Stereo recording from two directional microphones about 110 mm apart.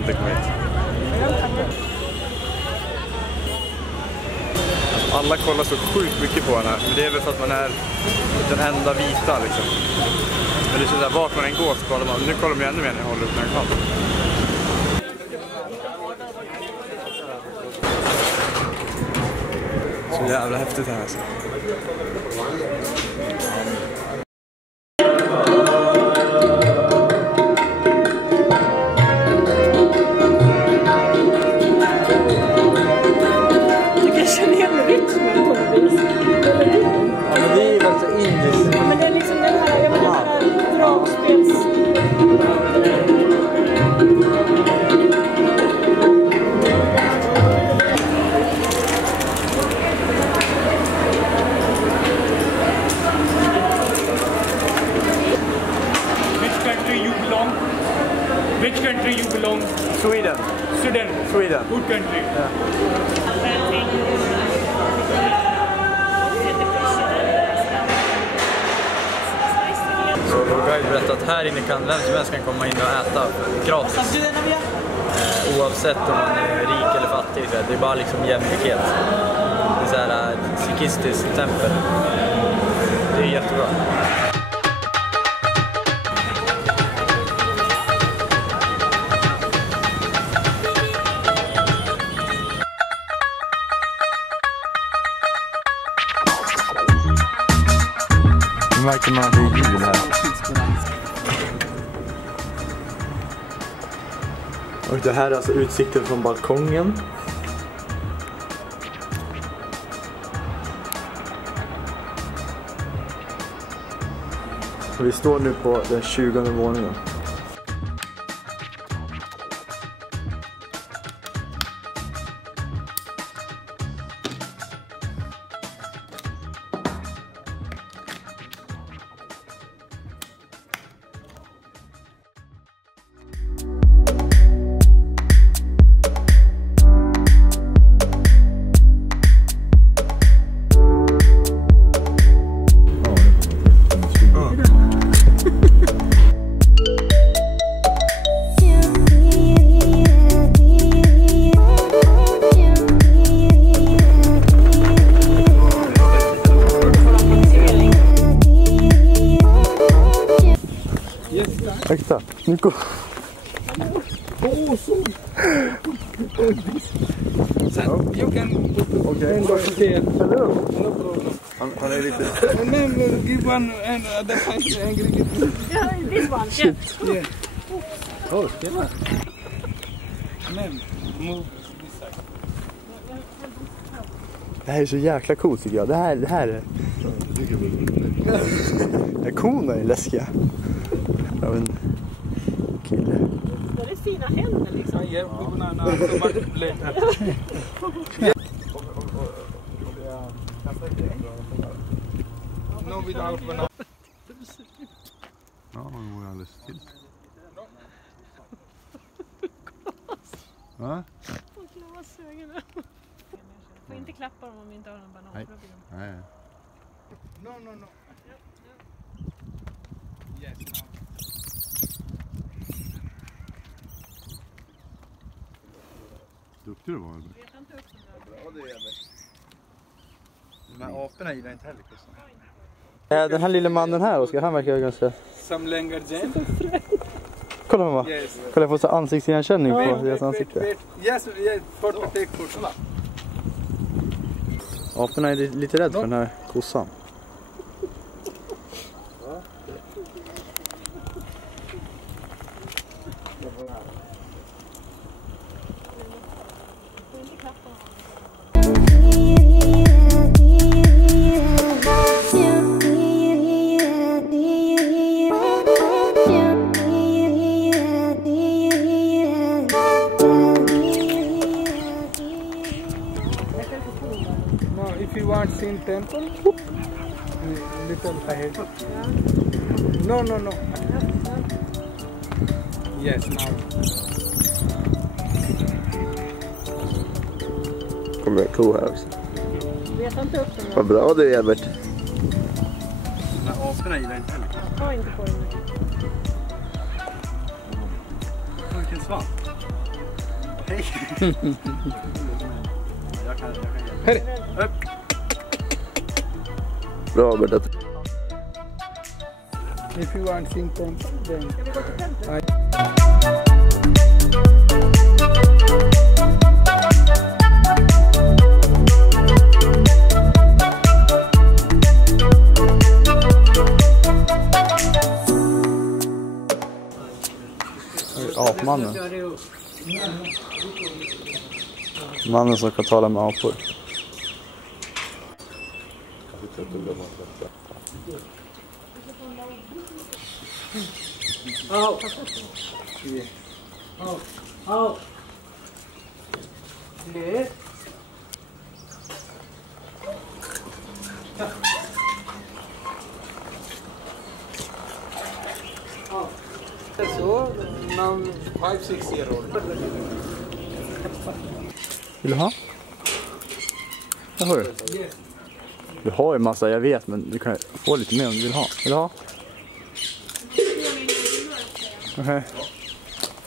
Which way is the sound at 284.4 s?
20° left (ahead or behind).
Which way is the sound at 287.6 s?
Centre (ahead or behind).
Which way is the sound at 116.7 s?
Centre (ahead or behind).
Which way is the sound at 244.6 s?
5° right (ahead or behind).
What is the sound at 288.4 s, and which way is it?
Speech, centre (ahead or behind).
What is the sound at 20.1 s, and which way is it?
Speech, centre (ahead or behind).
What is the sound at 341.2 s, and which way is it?
Speech, 10° right (ahead or behind).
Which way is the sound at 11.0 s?
Centre (ahead or behind).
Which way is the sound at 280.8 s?
Centre (ahead or behind).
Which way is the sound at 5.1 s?
Centre (ahead or behind).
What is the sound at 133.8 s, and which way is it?
Music, centre (ahead or behind).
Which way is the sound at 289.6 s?
Centre (ahead or behind).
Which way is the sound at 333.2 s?
15° right (ahead or behind).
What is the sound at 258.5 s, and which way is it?
Music, centre (ahead or behind).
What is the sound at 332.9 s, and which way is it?
Speech, 10° left (ahead or behind).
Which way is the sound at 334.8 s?
Centre (ahead or behind).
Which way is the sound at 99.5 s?
Centre (ahead or behind).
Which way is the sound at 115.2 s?
Centre (ahead or behind).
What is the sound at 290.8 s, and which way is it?
Speech, 10° right (ahead or behind).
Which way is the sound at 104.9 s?
Centre (ahead or behind).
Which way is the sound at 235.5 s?
10° left (ahead or behind).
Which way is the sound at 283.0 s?
Centre (ahead or behind).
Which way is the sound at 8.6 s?
Centre (ahead or behind).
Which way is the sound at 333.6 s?
15° right (ahead or behind).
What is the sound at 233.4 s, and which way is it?
Speech, 10° left (ahead or behind).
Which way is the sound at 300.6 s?
Centre (ahead or behind).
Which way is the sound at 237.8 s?
15° left (ahead or behind).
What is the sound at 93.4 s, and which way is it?
Music, 5° left (ahead or behind).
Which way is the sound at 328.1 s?
Centre (ahead or behind).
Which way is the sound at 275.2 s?
10° left (ahead or behind).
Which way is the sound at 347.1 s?
10° left (ahead or behind).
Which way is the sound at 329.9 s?
15° right (ahead or behind).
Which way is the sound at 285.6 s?
Centre (ahead or behind).